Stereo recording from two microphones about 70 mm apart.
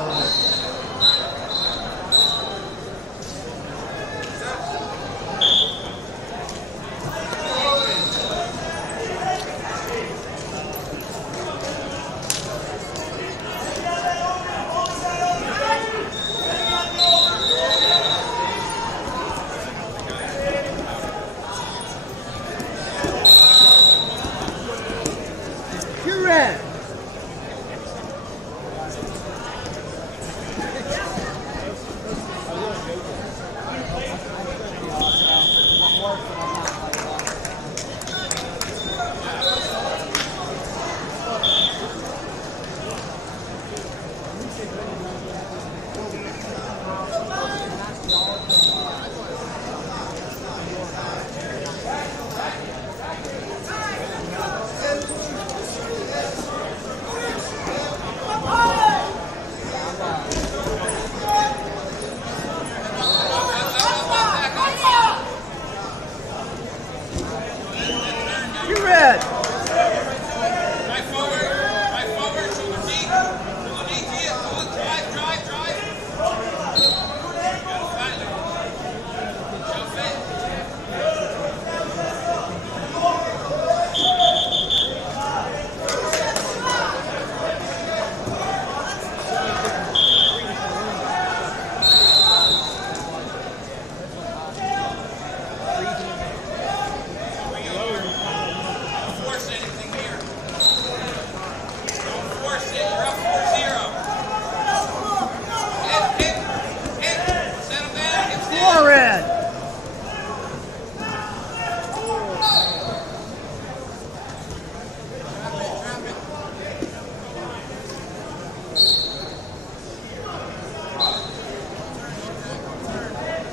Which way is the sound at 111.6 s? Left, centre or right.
Left.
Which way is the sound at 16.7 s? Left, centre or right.
Centre.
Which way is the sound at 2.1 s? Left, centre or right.
Left.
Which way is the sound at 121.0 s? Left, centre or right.
Left.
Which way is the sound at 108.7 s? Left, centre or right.
Right.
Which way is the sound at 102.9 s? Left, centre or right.
Centre.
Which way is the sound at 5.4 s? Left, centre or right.
Centre.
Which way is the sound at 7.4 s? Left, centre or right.
Centre.